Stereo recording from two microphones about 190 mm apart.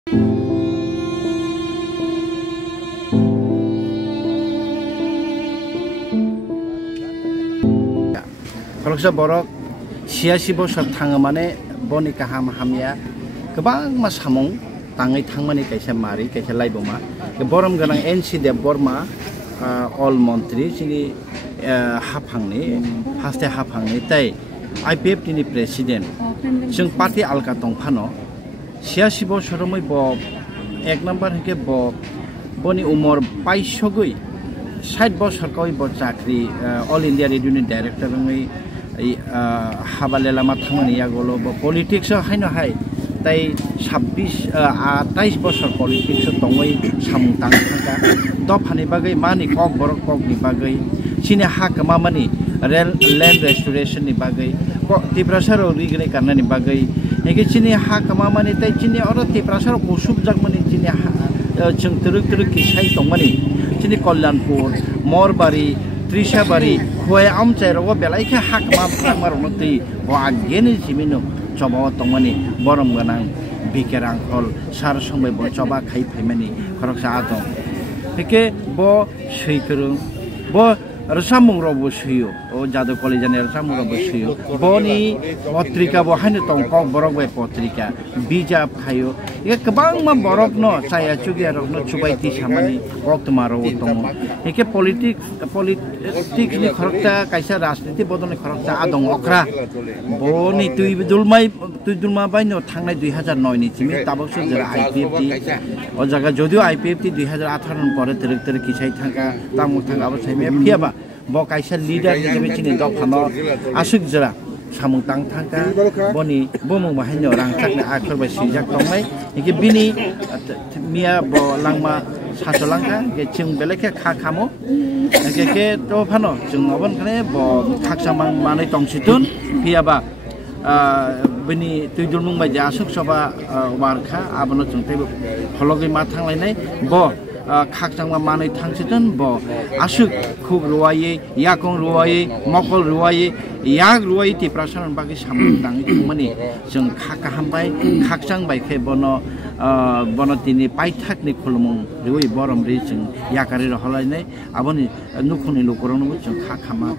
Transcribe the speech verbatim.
Kalau borok siasi bosor tanga mane boni kaham hamya kebang mas hamung tangai tang mane kaisa mari kaisa laiboma ke borom ganang N C de Borma all montri sini hapangni haste hapangni tai I P F ni president jeng parti alka tongphano siasi bosor moi bo ek number ke bo boni umor paisogoi sixty bosor koi bo chakri all India radio ni director ngai habale lama thangani yagolo bo politics haino hai tai twenty-six bosor politics tongoi samtang thaka dofani bagai mani kok borok kok ni bagai sini hak mamani rail land restoration ni bagai ko tiprasaro rigre karna ni bagai hege sini hak mamani tai sini oro tiprasaro kusub jagmani sini jeng teruk teruk kisai tongmani sini Kollanpur Morbari Trishabari kue am cero belai ke hak ma marunti wa ageni simino coba tongmani borom ganang bikerang hol sar sombai bo coba khai phaimani khoroksa atong heke bo seikrung bo rasamung ro bo suyo o jadu college ne rasamung ro bo suyo boni patrika bo haine tong kok borok bai patrika bija phayo e kebang ma borok no saya chugia rok no chubai ti samani kok tomaro tong heke politik politik ni khorokta kaisa rajniti bodone khorokta adong okra boni tui dulmai tui dulma bai no thangnai two thousand nine ni chimi tabok su jara I P F ti o jaga jodio I P F ti two thousand eighteen pore terek terek kisai thanga tamu thanga abo saime phiaba bo kaisa leader ni chini dok phano asuk jara samung tang thangka boni bomong bahaino rang chakna akhor ba sijak tongmai iki bini mia bo langma sasolangka ge chung beleke kha khamo ge ke to phano chung obon khane bo khaksamang manai tongsitun phiaba bini tuidulmung ba jasuk soba warkha abono chungte hologi ma thanglainai bo khakchangma manai thangsiton bo asuk khub ruwaye yakong ruwaye mokol ruwaye yak ruwaye ti prasaran bagi samung tang mani jeng khaka hambai khakchang bai khe bono bono tini paithak ni khulmung ruwi borom ri jeng yakari ro holainai aboni nukhuni lukorong nu jeng khakama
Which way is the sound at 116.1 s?
5° right (ahead or behind).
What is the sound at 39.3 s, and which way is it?
Speech, 10° left (ahead or behind).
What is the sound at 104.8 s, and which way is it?
A man's voice, 55° left (ahead or behind).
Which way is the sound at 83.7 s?
45° left (ahead or behind).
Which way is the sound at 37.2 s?
30° left (ahead or behind).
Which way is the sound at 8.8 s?
Centre (ahead or behind).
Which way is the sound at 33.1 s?
5° left (ahead or behind).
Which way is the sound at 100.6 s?
Centre (ahead or behind).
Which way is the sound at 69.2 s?
5° left (ahead or behind).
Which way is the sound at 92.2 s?
45° left (ahead or behind).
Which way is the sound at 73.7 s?
5° left (ahead or behind).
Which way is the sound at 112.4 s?
Centre (ahead or behind).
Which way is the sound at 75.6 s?
10° left (ahead or behind).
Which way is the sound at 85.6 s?
5° left (ahead or behind).